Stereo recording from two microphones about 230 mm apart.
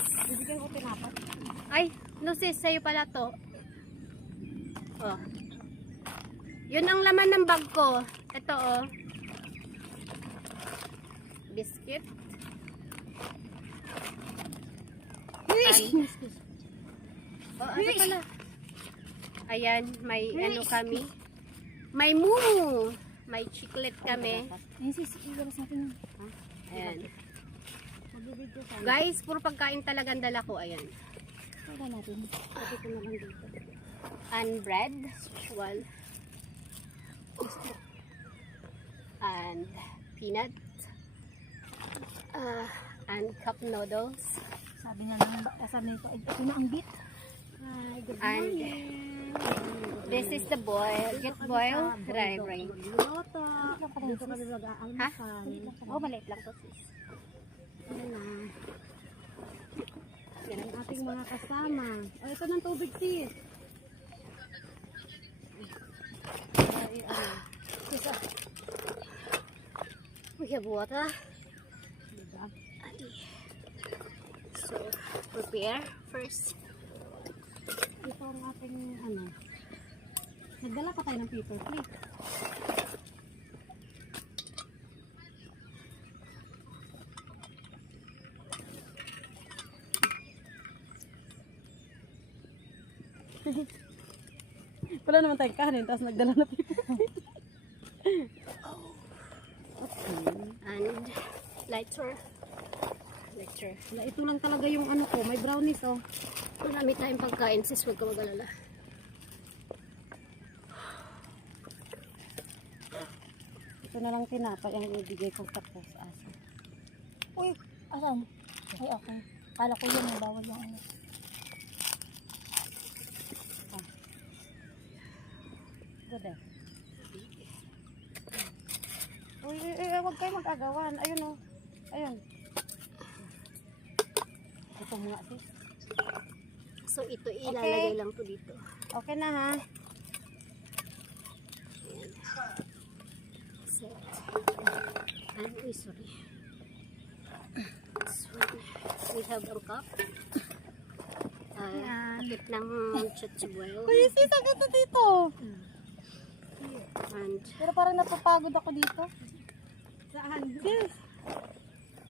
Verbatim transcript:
Bibigyan ko tinapot. Ay, no sis, sa'yo pala to. Oh. Yun ang laman ng bag ko. Ito oh. Biscuit. Oh, ano pala? Ayan, may ano kami. May mumu. May chiclet kami. Ayan. Guys, puro pagkain talagang dala ko. Ayan. And bread. Well. And peanut. Uh, and cup noodles. Sabi nga lang, sabi nito, ito na ang bit. Hi, good morning. And this is the boil, get boil, right, right. Ha? Oh, maliit lang to sis. Yan ang ating mga kasama. Oh, ito ng tubig sis. Ay, ano. Sis, ah. We have water. So, prepare first. Ito ang ating ano. Nagdala pa tayo ng paper plate. Wala naman tayong kanin, tapos nagdala na paper plate. Oh. Okay. And lighter. Lighter. Ito lang talaga yung ano ko, may brownies oh. Marami tayong pagkain sis, huwag ka mag-alala. Ito na lang tinapay ang ibigay kong tapos asa. Uy, asan? Ay okay. Kala ko yun, may bawal yung ano. Ah. Good eh. Uy, eh, huwag kayo mag-agawan. Ayun oh. Ayun. Ito mga sis. So ito ilalagay okay lang to dito. Okay na ha. Ayan. Set. And uy, sorry. So we have our cup. Uh, takip ng chachibuel. Uy, sis, agad na dito. And pero parang napapagod ako dito. Saan? Sis.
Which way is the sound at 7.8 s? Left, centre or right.
Centre.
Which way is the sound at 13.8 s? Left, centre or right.
Centre.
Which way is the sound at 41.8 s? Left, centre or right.
Left.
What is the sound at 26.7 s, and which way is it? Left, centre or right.
Speech, centre.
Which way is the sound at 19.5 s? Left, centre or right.
Centre.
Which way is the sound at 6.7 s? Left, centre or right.
Centre.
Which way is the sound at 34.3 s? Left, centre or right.
Centre.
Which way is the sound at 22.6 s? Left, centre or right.
Centre.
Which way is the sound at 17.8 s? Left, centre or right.
Left.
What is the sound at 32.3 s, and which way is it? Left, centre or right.
Speech, right.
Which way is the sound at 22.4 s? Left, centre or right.
Centre.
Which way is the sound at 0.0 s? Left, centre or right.
Centre.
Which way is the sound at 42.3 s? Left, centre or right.
Centre.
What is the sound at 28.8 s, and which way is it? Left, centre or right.
A woman's voice, centre.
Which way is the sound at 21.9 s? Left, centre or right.
Centre.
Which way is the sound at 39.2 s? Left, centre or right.
Centre.